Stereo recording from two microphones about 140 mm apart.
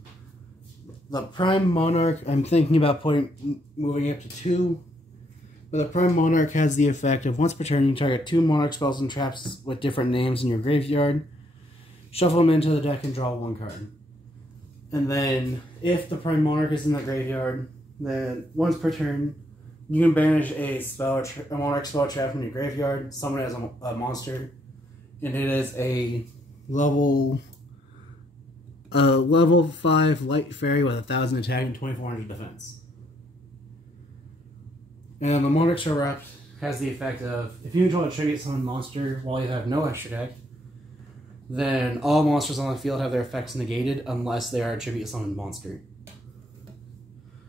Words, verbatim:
The Prime Monarch, I'm thinking about putting moving up to two. But the Prime Monarch has the effect of once per turn, you target two Monarch spells and traps with different names in your graveyard. Shuffle them into the deck and draw one card. And then, if the Prime Monarch is in that graveyard, then once per turn, you can banish a spell, or a Monarch spell trap from your graveyard. Summon it as a, a monster, and it is a level, uh, level five light fairy with a thousand attack and twenty-four hundred defense. And the Monarch Disrupt has the effect of if you control a trinket summon monster while you have no extra deck, then all monsters on the field have their effects negated unless they are a tribute summoned monster.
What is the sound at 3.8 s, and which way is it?
Speech, 55° left (ahead or behind).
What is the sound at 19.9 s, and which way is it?
Speech, 10° left (ahead or behind).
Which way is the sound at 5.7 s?
55° left (ahead or behind).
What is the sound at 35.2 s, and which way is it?
Speech, 50° left (ahead or behind).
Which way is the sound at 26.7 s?
70° left (ahead or behind).